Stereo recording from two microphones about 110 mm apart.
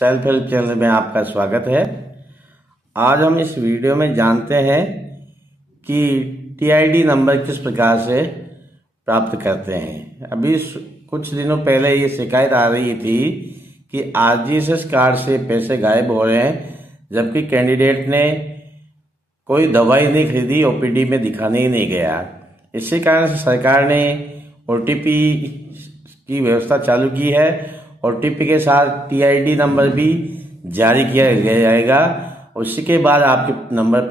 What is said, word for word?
Self help channel में आपका स्वागत है। आज हम इस वीडियो में जानते हैं कि टी आई डी नंबर किस प्रकार से प्राप्त करते हैं। अभी कुछ दिनों पहले ये शिकायत आ रही थी कि R G S S card से पैसे गायब हो रहे हैं, जबकि कैंडिडेट ने कोई दवाई नहीं खरीदी, ओ पी डी में दिखाने ही नहीं गया। इसी कारण से सरकार ने ओ टी पी की व्यवस्था चालू की है। ओ टी पी के साथ टी आई डी नंबर भी जारी किया जाएगा। उसी के बाद आपके नंबर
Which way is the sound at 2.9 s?
20° right (ahead or behind).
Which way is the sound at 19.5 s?
20° right (ahead or behind).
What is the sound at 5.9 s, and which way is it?
Speech, 20° right (ahead or behind).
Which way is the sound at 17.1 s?
15° right (ahead or behind).